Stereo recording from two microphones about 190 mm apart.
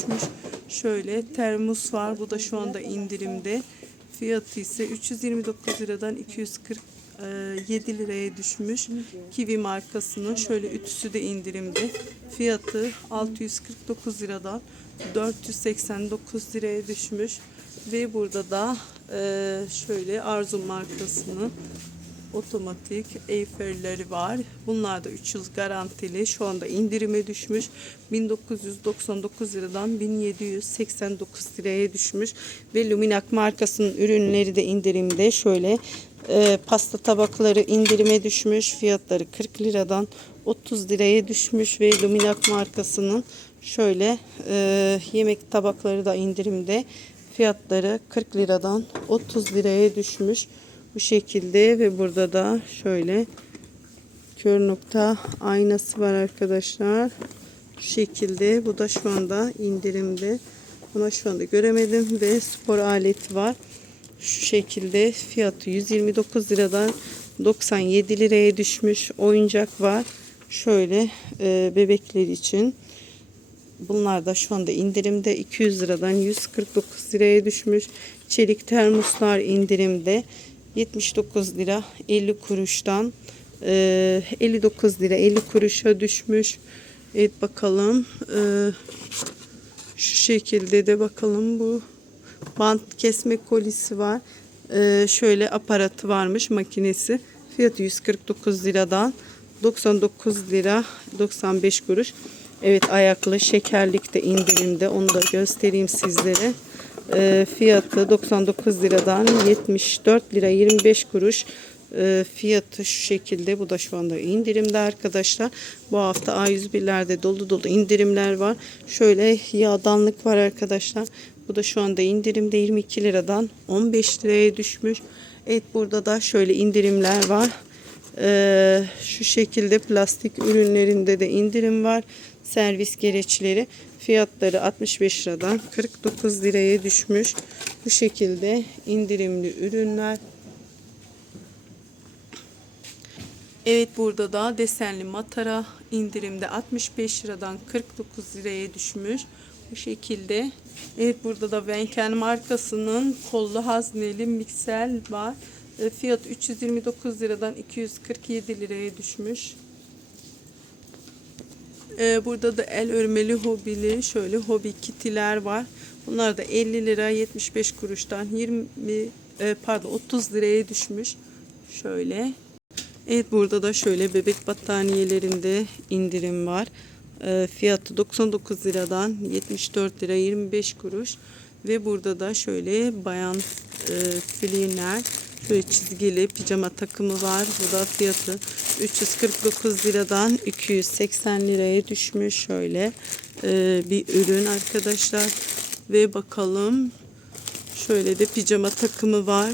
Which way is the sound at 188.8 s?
5° right (ahead or behind).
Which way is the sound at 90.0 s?
10° left (ahead or behind).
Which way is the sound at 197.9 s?
Centre (ahead or behind).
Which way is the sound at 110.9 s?
5° left (ahead or behind).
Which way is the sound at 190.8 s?
15° left (ahead or behind).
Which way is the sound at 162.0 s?
Centre (ahead or behind).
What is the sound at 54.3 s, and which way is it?
Speech, 25° left (ahead or behind).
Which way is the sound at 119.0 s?
15° left (ahead or behind).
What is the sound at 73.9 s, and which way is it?
Speech, 5° right (ahead or behind).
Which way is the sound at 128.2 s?
5° left (ahead or behind).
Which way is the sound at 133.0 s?
5° left (ahead or behind).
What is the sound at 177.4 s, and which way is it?
Speech, 5° left (ahead or behind).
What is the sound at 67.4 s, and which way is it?
Speech, centre (ahead or behind).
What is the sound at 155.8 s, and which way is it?
Speech, 5° right (ahead or behind).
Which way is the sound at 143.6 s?
Centre (ahead or behind).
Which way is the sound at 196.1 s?
Centre (ahead or behind).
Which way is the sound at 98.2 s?
Centre (ahead or behind).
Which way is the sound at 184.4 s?
5° right (ahead or behind).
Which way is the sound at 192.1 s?
10° left (ahead or behind).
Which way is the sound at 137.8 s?
20° right (ahead or behind).